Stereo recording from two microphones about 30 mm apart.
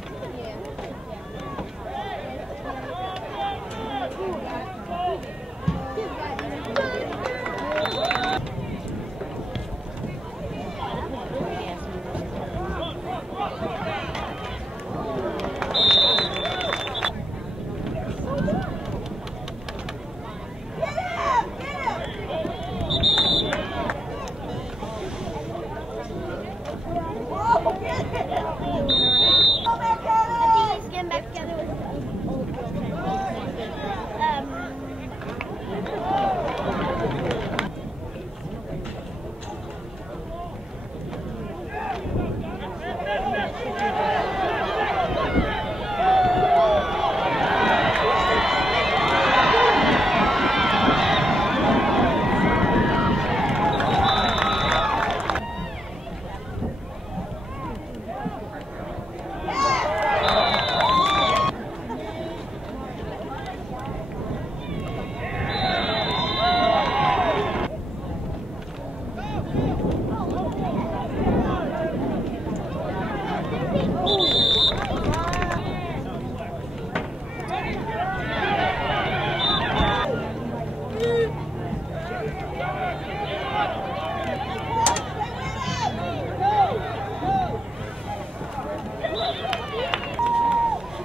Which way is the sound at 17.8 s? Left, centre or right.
Centre.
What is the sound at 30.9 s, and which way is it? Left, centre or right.
Vehicle, right.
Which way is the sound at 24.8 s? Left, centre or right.
Right.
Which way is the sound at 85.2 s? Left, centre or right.
Centre.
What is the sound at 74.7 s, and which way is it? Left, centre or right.
Run, centre.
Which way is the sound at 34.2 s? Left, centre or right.
Right.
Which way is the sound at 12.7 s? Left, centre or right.
Centre.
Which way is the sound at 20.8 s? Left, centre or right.
Centre.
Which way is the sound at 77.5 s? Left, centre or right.
Centre.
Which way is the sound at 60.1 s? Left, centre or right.
Centre.